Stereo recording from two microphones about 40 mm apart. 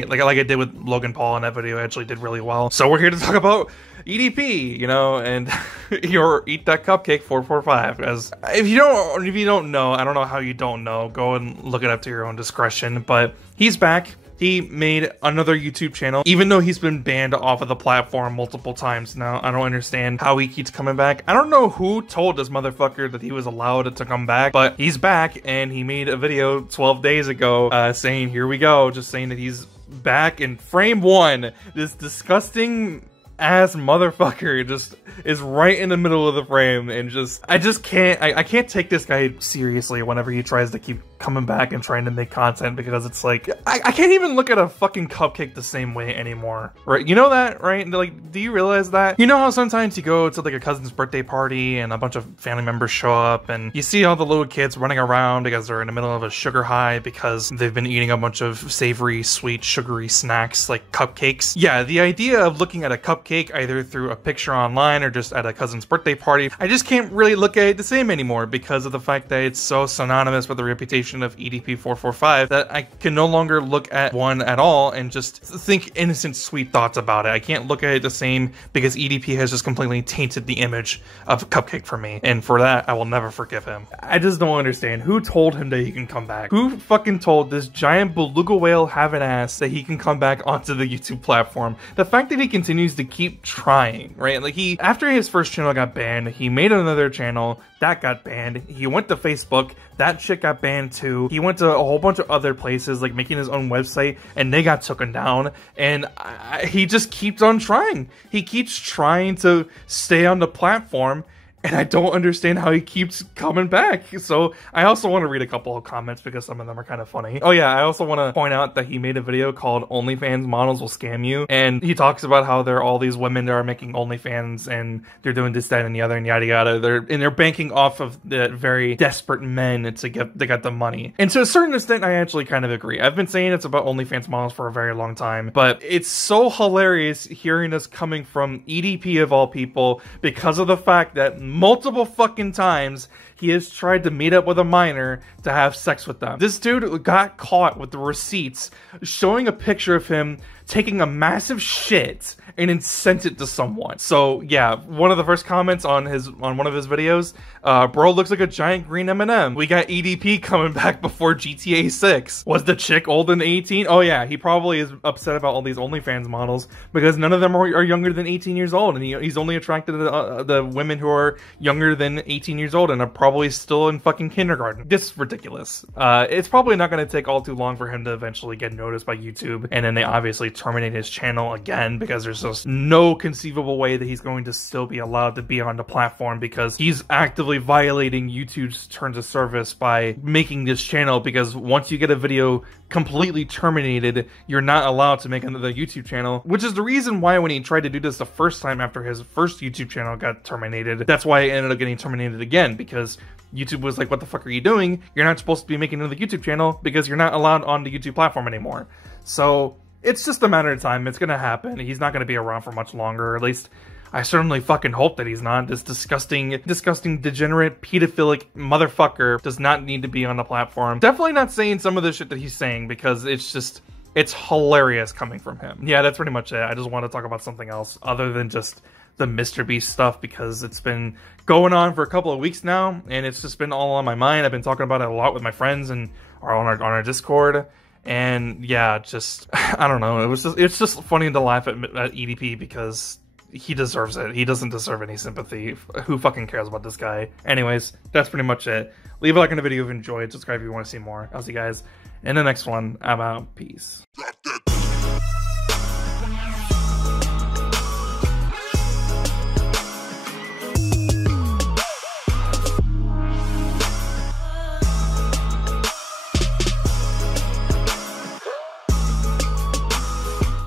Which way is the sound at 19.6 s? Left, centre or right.
Left.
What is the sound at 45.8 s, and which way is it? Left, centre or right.
Speech, left.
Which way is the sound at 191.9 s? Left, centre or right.
Left.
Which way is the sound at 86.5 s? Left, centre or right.
Centre.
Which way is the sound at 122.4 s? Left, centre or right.
Left.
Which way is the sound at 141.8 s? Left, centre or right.
Centre.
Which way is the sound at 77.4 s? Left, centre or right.
Centre.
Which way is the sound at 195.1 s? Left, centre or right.
Left.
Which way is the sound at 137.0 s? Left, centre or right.
Left.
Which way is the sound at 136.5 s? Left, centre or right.
Centre.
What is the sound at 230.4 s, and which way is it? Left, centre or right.
Speech, left.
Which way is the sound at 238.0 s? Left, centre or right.
Centre.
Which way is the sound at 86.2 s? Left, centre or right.
Left.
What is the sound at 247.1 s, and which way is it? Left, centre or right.
Speech, left.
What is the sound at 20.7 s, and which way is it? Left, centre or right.
Speech, centre.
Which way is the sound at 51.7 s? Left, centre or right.
Left.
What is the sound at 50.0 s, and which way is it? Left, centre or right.
Speech, left.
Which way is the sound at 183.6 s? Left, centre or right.
Left.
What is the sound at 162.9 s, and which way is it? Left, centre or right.
Speech, left.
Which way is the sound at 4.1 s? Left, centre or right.
Left.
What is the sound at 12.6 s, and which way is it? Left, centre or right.
Speech, left.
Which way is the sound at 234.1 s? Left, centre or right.
Left.